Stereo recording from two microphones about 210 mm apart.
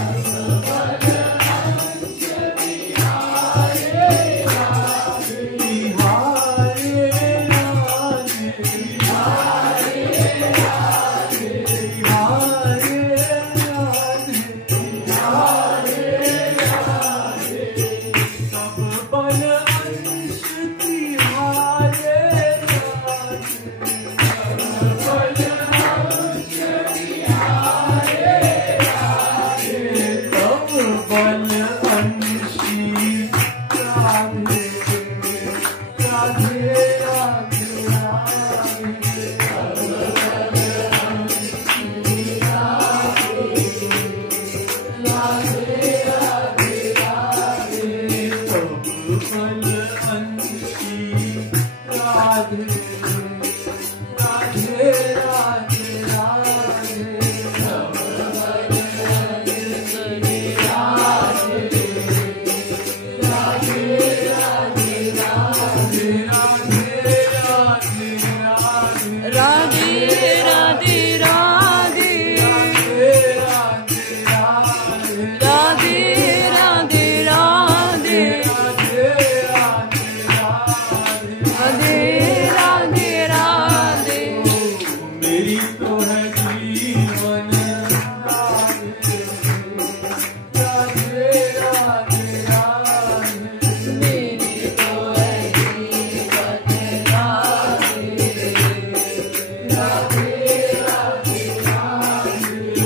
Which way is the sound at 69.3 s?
15° right (ahead or behind).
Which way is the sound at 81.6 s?
10° right (ahead or behind).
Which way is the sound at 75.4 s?
10° right (ahead or behind).